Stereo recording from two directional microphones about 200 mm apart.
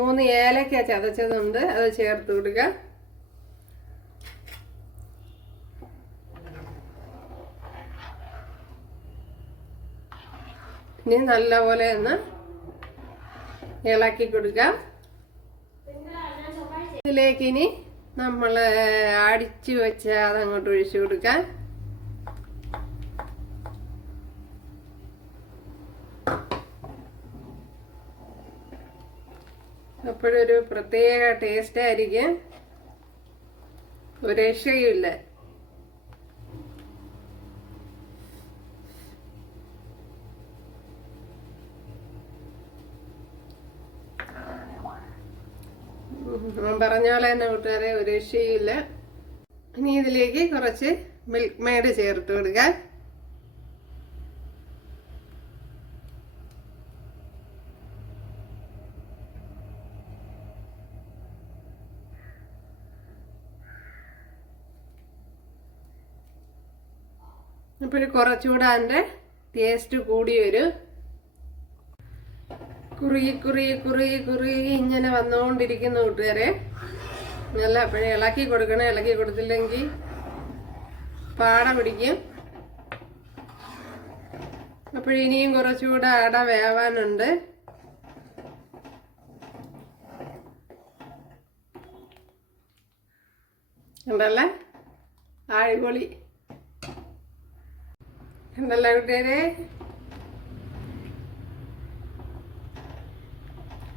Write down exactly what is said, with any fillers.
മൂന്ന് ഏലക്ക ചതച്ചതുണ്ട്, അത് ചേർത്ത് കൊടുക്കുക. ഇനി നല്ലപോലെ ഒന്ന് ഇളക്കി കൊടുക്കാം. ഇതിലേക്ക് ഇനി നമ്മൾ അടിച്ചു വെച്ച അതങ്ങോട്ട് ഒഴിച്ചു കൊടുക്കാം. അപ്പോഴൊരു പ്രത്യേക ടേസ്റ്റ് ആയിരിക്കും, ഒരു രക്ഷയുമില്ല. പറഞ്ഞ പോലെ തന്നെ കൂട്ടുകാരെ, ഒരു രക്ഷയുമില്ല. ഇനി ഇതിലേക്ക് കുറച്ച് മിൽക്ക് മെയ്ഡ് ചേർത്ത് കൊടുക്കാം. അപ്പോൾ കുറച്ചുകൂടെ അതിൻ്റെ ടേസ്റ്റ് കൂടി വരും. കുറുകി കുറുകി കുറുകി കുറുകി ഇങ്ങനെ വന്നുകൊണ്ടിരിക്കുന്ന കൂട്ടുകാരെ, നല്ല അപ്പോഴേ ഇളക്കി കൊടുക്കണം. ഇളക്കി കൊടുത്തില്ലെങ്കിൽ പാട പിടിക്കും. അപ്പോഴിനിയും കുറച്ചുകൂടെ അട വേവാനുണ്ട്. ഉണ്ടല്ലേ, അടിപൊളി ഉണ്ടല്ലേ കൂട്ടുകാരെ.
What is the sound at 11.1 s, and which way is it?
Speech, 55° right (ahead or behind).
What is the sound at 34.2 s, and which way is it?
Speech, 60° right (ahead or behind).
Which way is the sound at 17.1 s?
45° right (ahead or behind).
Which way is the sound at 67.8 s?
60° right (ahead or behind).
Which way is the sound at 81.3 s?
60° right (ahead or behind).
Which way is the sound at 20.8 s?
60° right (ahead or behind).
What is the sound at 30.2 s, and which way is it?
Speech, 60° right (ahead or behind).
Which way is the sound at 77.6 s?
60° right (ahead or behind).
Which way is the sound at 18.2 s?
60° right (ahead or behind).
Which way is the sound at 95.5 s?
50° right (ahead or behind).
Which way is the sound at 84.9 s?
60° right (ahead or behind).